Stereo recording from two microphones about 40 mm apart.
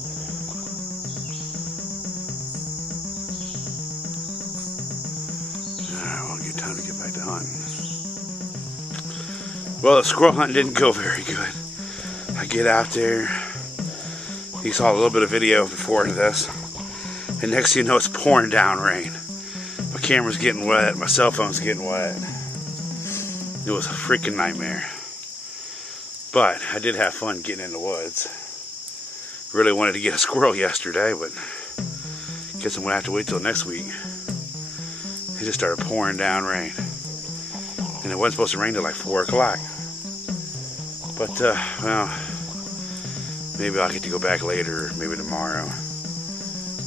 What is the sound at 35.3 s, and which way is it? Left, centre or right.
Cricket, left.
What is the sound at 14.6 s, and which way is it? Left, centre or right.
Speech, centre.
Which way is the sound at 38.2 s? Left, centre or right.
Left.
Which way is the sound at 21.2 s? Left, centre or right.
Left.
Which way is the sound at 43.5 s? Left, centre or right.
Centre.